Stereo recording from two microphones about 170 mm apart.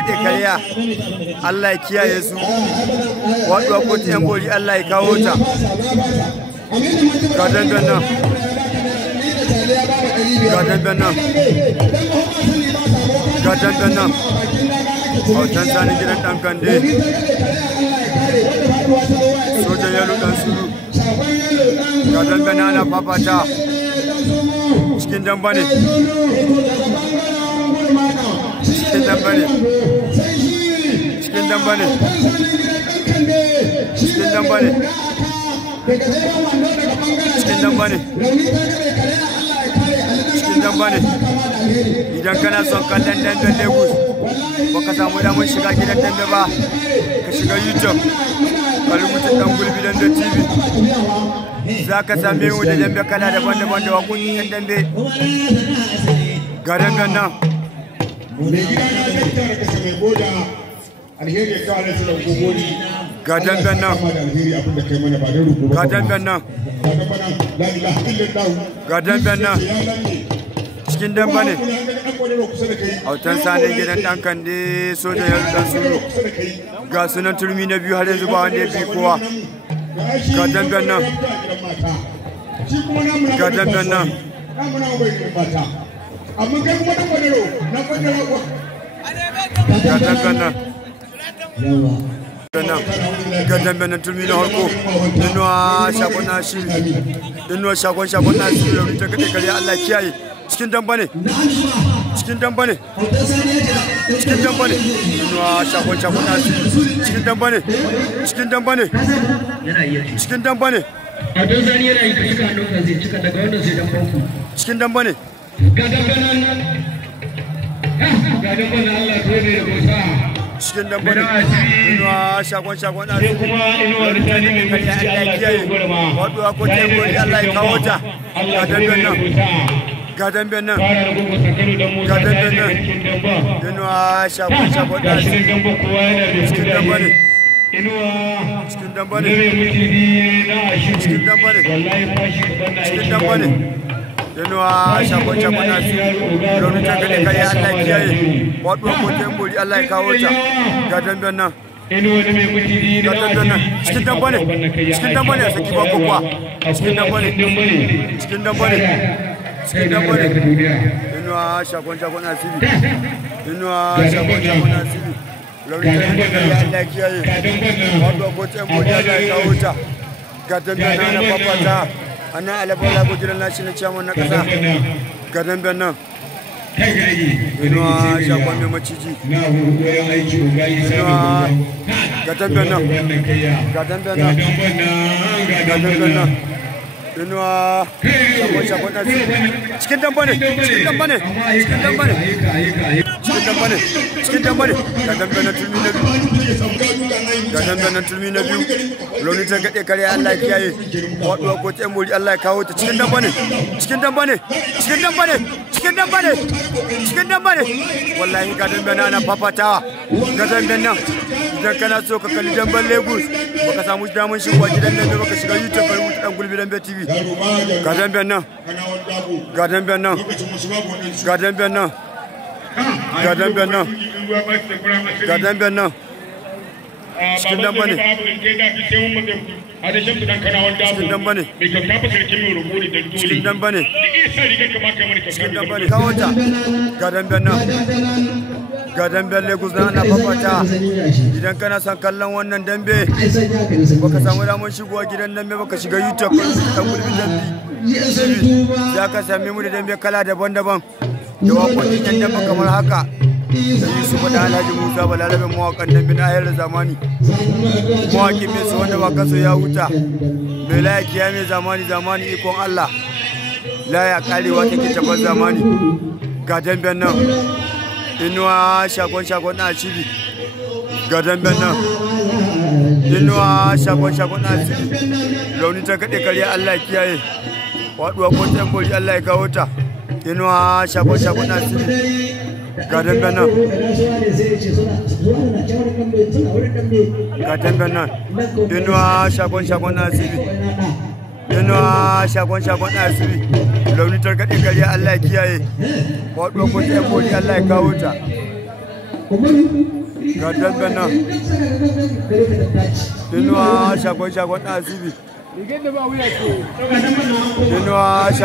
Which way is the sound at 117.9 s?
55° left (ahead or behind).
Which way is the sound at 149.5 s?
5° left (ahead or behind).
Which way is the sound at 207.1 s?
5° left (ahead or behind).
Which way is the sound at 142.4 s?
35° left (ahead or behind).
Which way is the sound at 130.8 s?
55° left (ahead or behind).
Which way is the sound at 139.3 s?
45° left (ahead or behind).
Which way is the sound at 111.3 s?
50° left (ahead or behind).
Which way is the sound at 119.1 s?
50° left (ahead or behind).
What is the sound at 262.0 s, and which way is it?
A man's voice, 15° right (ahead or behind).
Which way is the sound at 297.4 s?
Centre (ahead or behind).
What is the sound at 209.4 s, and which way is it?
A man's voice, 5° left (ahead or behind).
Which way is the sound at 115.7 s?
55° left (ahead or behind).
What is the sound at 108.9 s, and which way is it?
A man's voice, 20° left (ahead or behind).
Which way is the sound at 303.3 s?
5° left (ahead or behind).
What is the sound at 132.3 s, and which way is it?
Music, 45° left (ahead or behind).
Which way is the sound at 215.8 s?
15° right (ahead or behind).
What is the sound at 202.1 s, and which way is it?
A man's voice, 5° left (ahead or behind).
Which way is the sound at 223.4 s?
Centre (ahead or behind).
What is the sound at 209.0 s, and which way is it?
Speech, 10° right (ahead or behind).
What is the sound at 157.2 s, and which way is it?
A man's voice, 55° left (ahead or behind).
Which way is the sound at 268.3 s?
Centre (ahead or behind).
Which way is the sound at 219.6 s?
Centre (ahead or behind).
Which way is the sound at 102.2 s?
Centre (ahead or behind).